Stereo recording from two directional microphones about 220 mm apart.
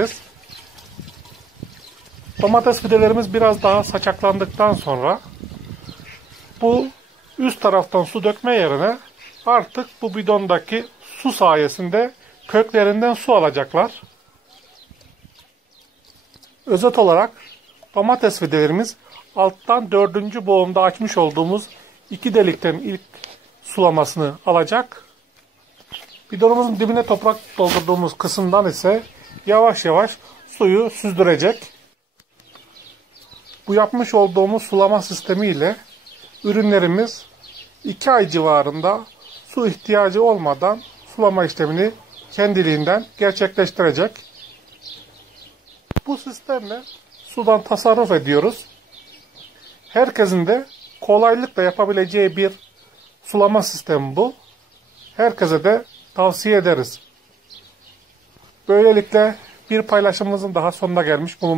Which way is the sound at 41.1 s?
15° right (ahead or behind).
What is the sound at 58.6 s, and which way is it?
Speech, 10° right (ahead or behind).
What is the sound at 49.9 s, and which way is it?
Speech, 15° right (ahead or behind).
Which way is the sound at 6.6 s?
5° right (ahead or behind).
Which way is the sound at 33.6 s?
15° right (ahead or behind).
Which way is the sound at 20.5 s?
10° right (ahead or behind).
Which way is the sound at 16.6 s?
15° right (ahead or behind).